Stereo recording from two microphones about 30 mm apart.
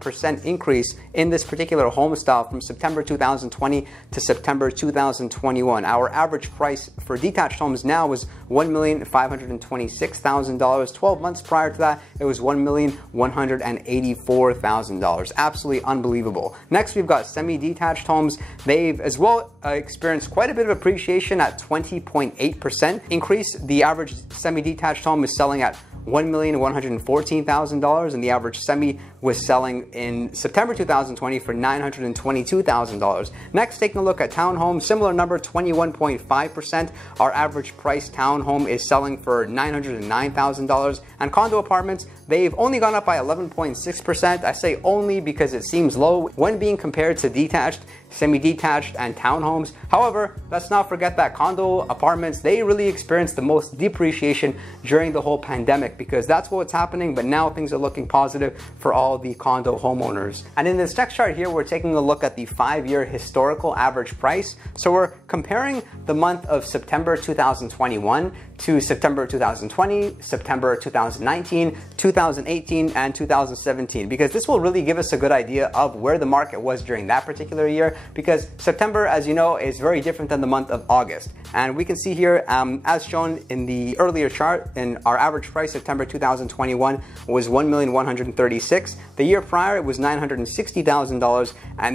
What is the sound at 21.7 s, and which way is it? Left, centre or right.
Speech, left.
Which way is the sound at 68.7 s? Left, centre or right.
Centre.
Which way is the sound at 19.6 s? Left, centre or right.
Left.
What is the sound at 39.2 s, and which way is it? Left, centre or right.
Speech, centre.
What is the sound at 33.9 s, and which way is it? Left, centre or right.
Speech, left.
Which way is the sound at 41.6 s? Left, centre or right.
Left.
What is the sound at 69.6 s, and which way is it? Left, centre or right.
Speech, left.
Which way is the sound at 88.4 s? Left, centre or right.
Left.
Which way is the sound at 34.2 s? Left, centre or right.
Left.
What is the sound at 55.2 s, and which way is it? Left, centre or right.
Speech, left.